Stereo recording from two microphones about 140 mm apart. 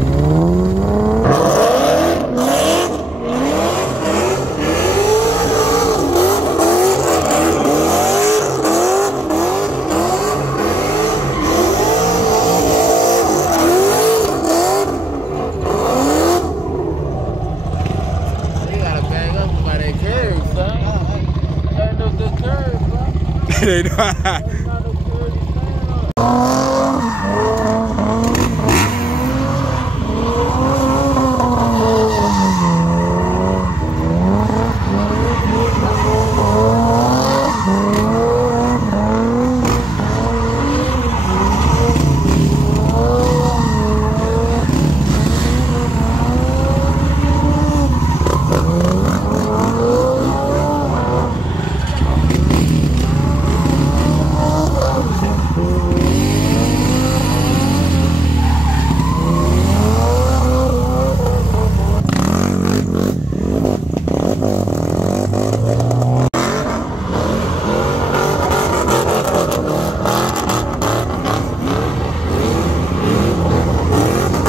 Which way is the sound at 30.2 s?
40° left (ahead or behind).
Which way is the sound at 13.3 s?
50° left (ahead or behind).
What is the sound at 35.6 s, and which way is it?
Vehicle, 50° left (ahead or behind).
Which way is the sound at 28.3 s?
90° left.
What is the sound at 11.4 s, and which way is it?
Vehicle, 50° left (ahead or behind).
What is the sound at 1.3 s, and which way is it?
Vehicle, 10° left (ahead or behind).